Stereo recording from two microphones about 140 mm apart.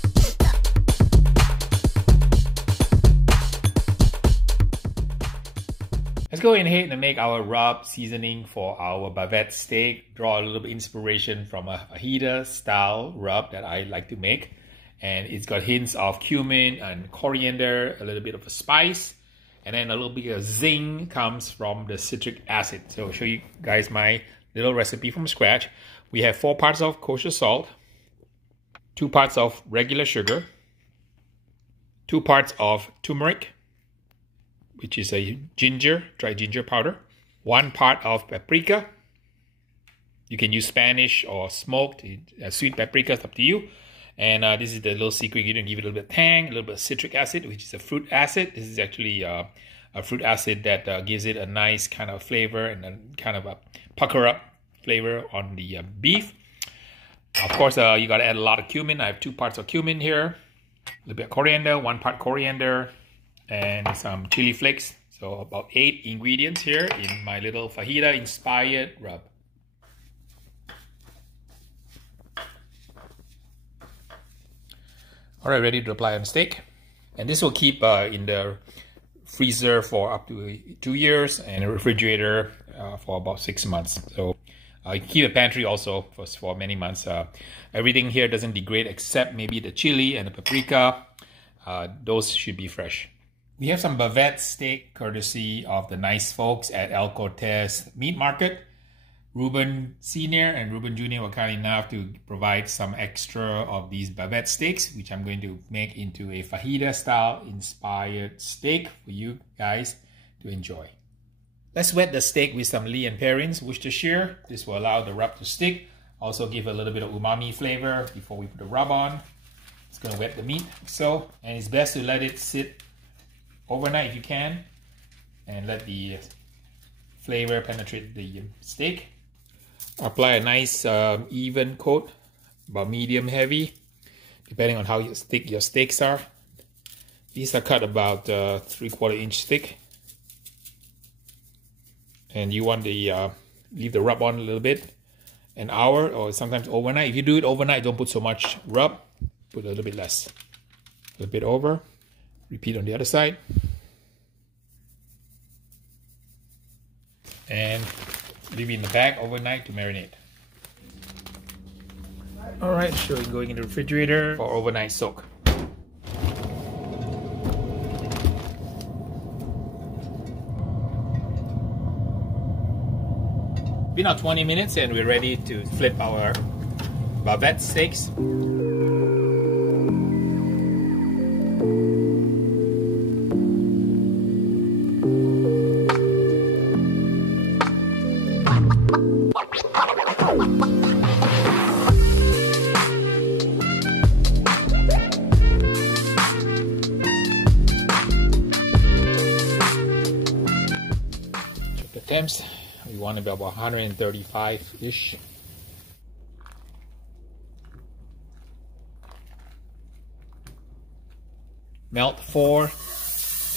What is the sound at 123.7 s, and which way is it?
Speech, 55° right (ahead or behind).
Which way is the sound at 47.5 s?
20° right (ahead or behind).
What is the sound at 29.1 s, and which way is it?
Speech, 35° right (ahead or behind).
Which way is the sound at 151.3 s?
40° right (ahead or behind).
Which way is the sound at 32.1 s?
30° right (ahead or behind).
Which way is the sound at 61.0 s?
20° right (ahead or behind).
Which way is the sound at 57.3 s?
20° right (ahead or behind).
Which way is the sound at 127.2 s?
65° right (ahead or behind).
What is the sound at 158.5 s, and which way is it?
Speech, 60° right (ahead or behind).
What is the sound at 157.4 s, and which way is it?
Speech, 90° right.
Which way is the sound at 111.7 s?
65° right (ahead or behind).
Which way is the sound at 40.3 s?
35° right (ahead or behind).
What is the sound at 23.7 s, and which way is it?
Speech, 20° right (ahead or behind).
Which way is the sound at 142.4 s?
50° right (ahead or behind).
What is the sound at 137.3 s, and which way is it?
Speech, 50° right (ahead or behind).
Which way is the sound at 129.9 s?
40° right (ahead or behind).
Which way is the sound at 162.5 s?
5° right (ahead or behind).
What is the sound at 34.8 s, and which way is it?
Speech, 40° right (ahead or behind).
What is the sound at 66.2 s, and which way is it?
Speech, 30° right (ahead or behind).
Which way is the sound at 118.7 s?
50° right (ahead or behind).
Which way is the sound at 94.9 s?
45° right (ahead or behind).